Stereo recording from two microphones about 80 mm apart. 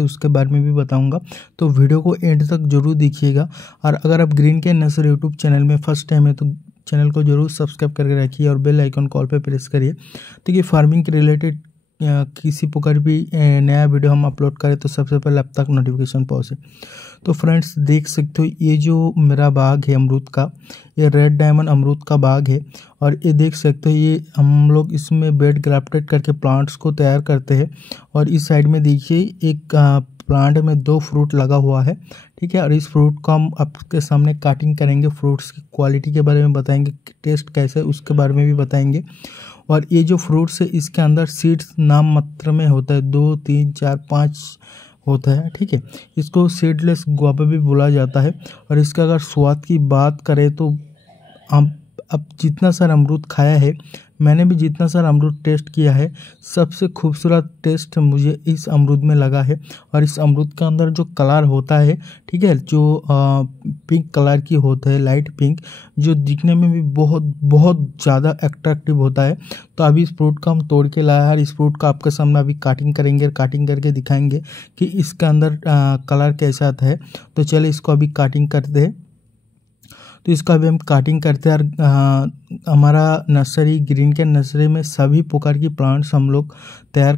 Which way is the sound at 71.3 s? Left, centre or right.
Left.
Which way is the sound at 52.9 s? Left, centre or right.
Left.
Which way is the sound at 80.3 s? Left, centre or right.
Left.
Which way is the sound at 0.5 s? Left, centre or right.
Left.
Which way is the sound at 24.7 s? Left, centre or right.
Left.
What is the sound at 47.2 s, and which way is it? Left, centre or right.
Speech, left.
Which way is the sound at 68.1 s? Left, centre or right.
Left.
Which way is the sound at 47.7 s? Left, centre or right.
Left.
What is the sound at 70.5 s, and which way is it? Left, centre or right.
Speech, left.